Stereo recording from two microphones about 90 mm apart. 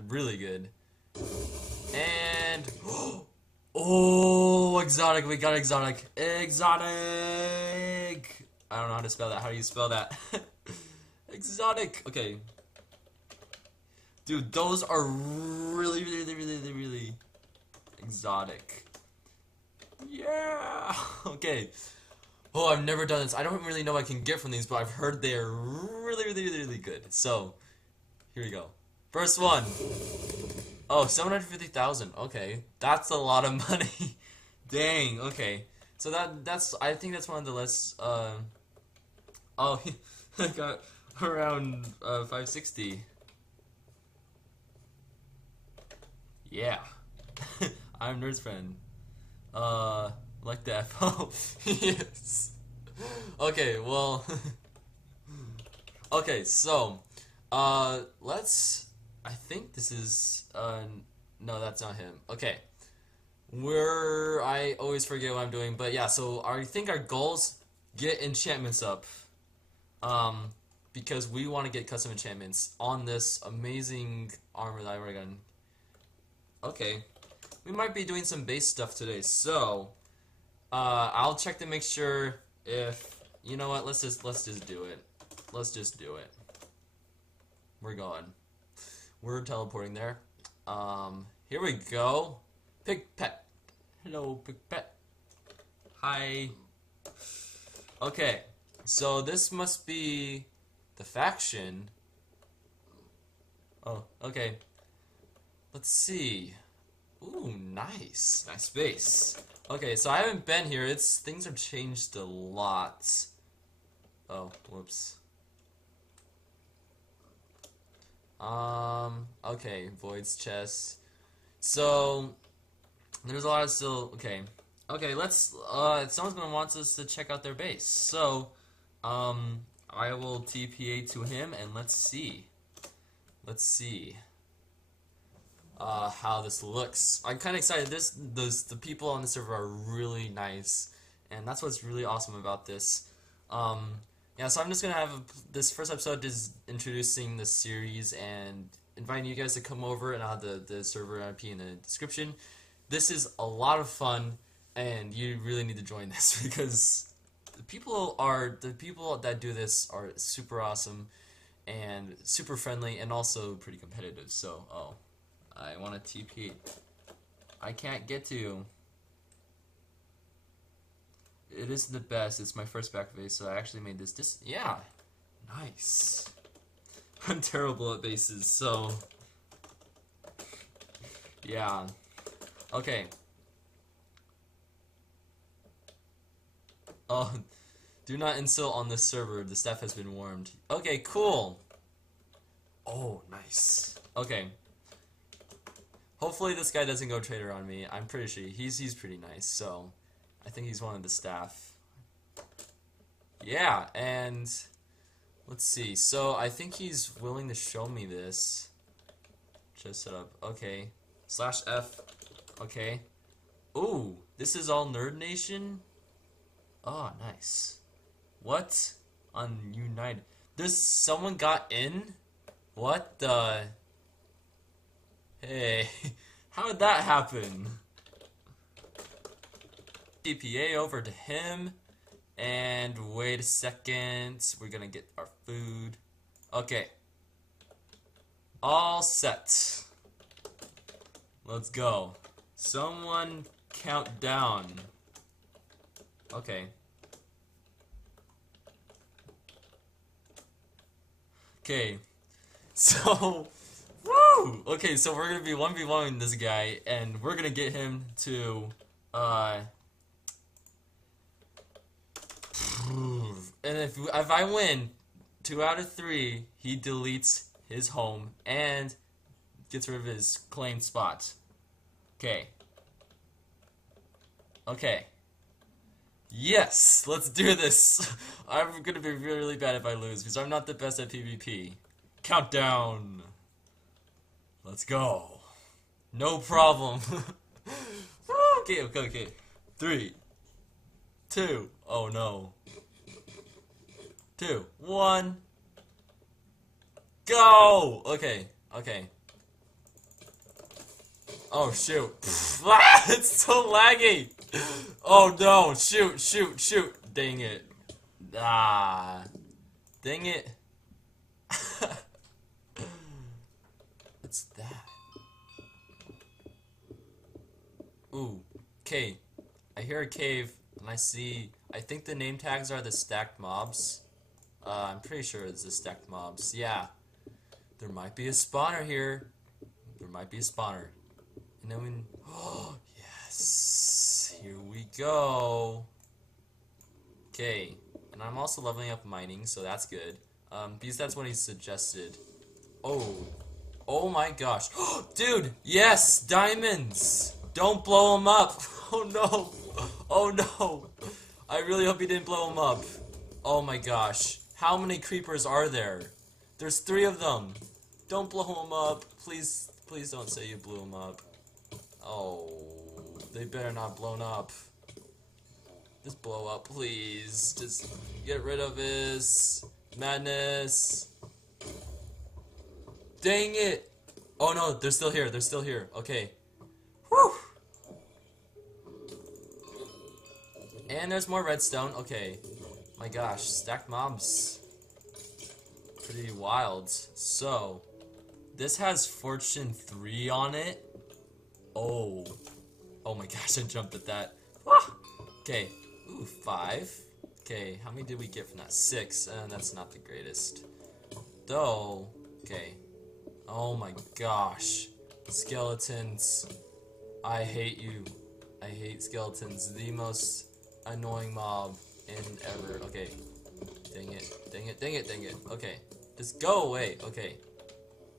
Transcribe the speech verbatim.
Really good. And oh, exotic! We got exotic. Exotic. I don't know how to spell that. How do you spell that? Exotic. Okay. Dude, those are really, really, really, really, really exotic. Yeah. Okay. Oh, I've never done this. I don't really know what I can get from these, but I've heard they're really, really, really, really good. So, here we go. First one. Oh, seven hundred fifty thousand. Okay. That's a lot of money. Dang. Okay. So that that's I think that's one of the less uh oh, I got around uh five sixty. Yeah. I'm Nerd's friend. Uh like the F O. Yes. Okay, well okay, so uh let's I think this is uh no, that's not him. Okay. We're I always forget what I'm doing, but yeah, so I think our goals get enchantments up. Um because we want to get custom enchantments on this amazing armor that I already got. Okay. We might be doing some base stuff today, so uh I'll check to make sure if you know what, let's just let's just do it. Let's just do it. We're going. We're teleporting there. Um, here we go. Pig pet. Hello, pig pet. Hi. Okay, so this must be the faction. Oh, okay. Let's see. Ooh, nice. Nice base. Okay, so I haven't been here. It's things have changed a lot. Oh, whoops. Um, okay, Void's chest. So, there's a lot of still, okay. Okay, let's, uh, someone's gonna want us to check out their base. So, um, I will T P A to him, and let's see. Let's see. Uh, how this looks. I'm kinda excited. This, this, the people on the server are really nice, and that's what's really awesome about this. Um, Yeah, so I'm just going to have a, this first episode is introducing the series and inviting you guys to come over, and I'll have the, the server I P in the description. This is a lot of fun, and you really need to join this because the people are the people that do this are super awesome and super friendly and also pretty competitive. So, oh, I want to T P. I can't get to you. It isn't the best. It's my first back base, so I actually made this. This, yeah, nice. I'm terrible at bases, so yeah. Okay. Oh, do not insult on this server. The staff has been warned. Okay, cool. Oh, nice. Okay. Hopefully this guy doesn't go traitor on me. I'm pretty sure he's he's pretty nice. So. I think he's one of the staff. Yeah, and let's see. So I think he's willing to show me this. Just set up. Okay. Slash F. Okay. Ooh, this is all Nerd Nation? Oh, nice. What? On United. There's someone got in? What the? Hey, how did that happen? C P A over to him. And wait a second. We're gonna get our food. Okay. All set. Let's go. Someone count down. Okay. Okay. So, woo! Okay, so we're gonna be one v one this guy, and we're gonna get him to, uh... and if, if I win two out of three, he deletes his home and gets rid of his claimed spot. Okay. Okay. Yes! Let's do this! I'm gonna be really bad if I lose, because I'm not the best at PvP. Countdown! Let's go. No problem. okay, okay, okay. Three. Two. Oh no. Two. One. Go! Okay, okay. Oh shoot. It's so laggy! Oh no, shoot, shoot, shoot. Dang it. Ah. Dang it. What's that? Ooh, okay. I hear a cave, and I see, I think the name tags are the stacked mobs. Uh, I'm pretty sure it's the stacked mobs. Yeah. There might be a spawner here. There might be a spawner. And then we... Oh, yes. Here we go. Okay. And I'm also leveling up mining, so that's good. Um, because that's what he suggested. Oh. Oh my gosh. Dude! Yes! Diamonds! Don't blow them up! Oh no! Oh no! I really hope he didn't blow them up. Oh my gosh. How many creepers are there? There's three of them. Don't blow them up. Please, please don't say you blew them up. Oh, they better not blown up. Just blow up, please. Just get rid of this madness. Dang it! Oh no, they're still here. They're still here. Okay. Whew. And there's more redstone. Okay. My gosh, stacked mobs. Pretty wild. So, this has fortune three on it. Oh. Oh my gosh, I jumped at that. Okay. Ooh, five. Okay, how many did we get from that? Six. And that's not the greatest. Though, okay. Oh my gosh. Skeletons. I hate you. I hate skeletons. The most annoying mob in ever. Okay. Dang it. Dang it. Dang it. Dang it. Okay. Just go away. Okay.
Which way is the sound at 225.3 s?
5° left (ahead or behind).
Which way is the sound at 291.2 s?
5° left (ahead or behind).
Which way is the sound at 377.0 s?
5° left (ahead or behind).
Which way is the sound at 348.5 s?
Centre (ahead or behind).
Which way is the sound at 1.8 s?
5° left (ahead or behind).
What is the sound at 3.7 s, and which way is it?
Speech, 5° left (ahead or behind).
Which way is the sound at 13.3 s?
20° left (ahead or behind).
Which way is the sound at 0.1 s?
5° left (ahead or behind).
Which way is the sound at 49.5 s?
10° left (ahead or behind).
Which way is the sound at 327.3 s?
5° left (ahead or behind).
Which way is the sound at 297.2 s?
5° left (ahead or behind).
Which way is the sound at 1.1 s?
Centre (ahead or behind).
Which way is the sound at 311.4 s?
Centre (ahead or behind).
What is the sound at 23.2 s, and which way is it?
Speech, 5° left (ahead or behind).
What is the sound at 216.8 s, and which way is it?
Speech, 10° left (ahead or behind).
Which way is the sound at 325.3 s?
Centre (ahead or behind).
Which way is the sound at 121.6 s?
5° left (ahead or behind).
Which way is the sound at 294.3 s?
5° left (ahead or behind).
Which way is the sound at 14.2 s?
5° left (ahead or behind).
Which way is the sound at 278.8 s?
5° left (ahead or behind).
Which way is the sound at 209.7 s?
5° left (ahead or behind).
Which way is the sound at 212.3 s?
5° left (ahead or behind).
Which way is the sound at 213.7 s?
5° left (ahead or behind).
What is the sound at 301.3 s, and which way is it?
Speech, centre (ahead or behind).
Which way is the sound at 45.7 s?
20° left (ahead or behind).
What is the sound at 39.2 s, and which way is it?
Typing, 10° left (ahead or behind).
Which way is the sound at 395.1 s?
Centre (ahead or behind).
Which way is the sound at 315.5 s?
15° left (ahead or behind).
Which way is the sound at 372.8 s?
Centre (ahead or behind).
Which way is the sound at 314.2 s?
Centre (ahead or behind).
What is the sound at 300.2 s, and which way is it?
Typing, 20° left (ahead or behind).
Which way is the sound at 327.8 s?
Centre (ahead or behind).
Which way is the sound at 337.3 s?
Centre (ahead or behind).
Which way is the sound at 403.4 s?
Centre (ahead or behind).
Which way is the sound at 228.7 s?
15° left (ahead or behind).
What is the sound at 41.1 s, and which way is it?
Speech, 15° left (ahead or behind).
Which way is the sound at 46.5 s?
10° left (ahead or behind).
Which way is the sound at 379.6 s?
5° left (ahead or behind).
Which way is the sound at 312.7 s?
5° left (ahead or behind).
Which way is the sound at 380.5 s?
Centre (ahead or behind).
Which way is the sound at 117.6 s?
5° left (ahead or behind).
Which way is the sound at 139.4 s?
Centre (ahead or behind).